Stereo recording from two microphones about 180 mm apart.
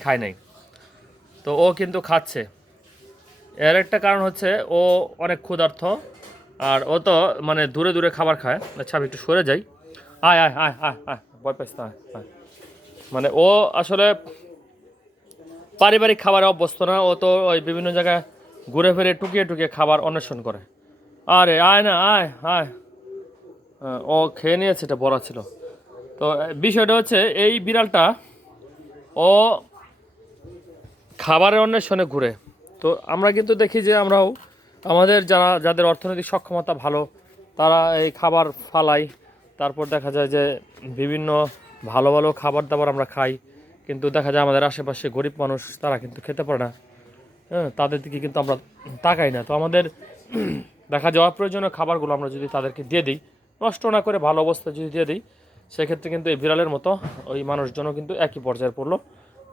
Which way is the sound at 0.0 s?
Centre (ahead or behind).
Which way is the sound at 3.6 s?
Centre (ahead or behind).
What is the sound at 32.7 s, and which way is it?
A man's voice, 15° left (ahead or behind).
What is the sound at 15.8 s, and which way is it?
Speech, centre (ahead or behind).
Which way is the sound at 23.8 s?
10° left (ahead or behind).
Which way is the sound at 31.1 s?
5° right (ahead or behind).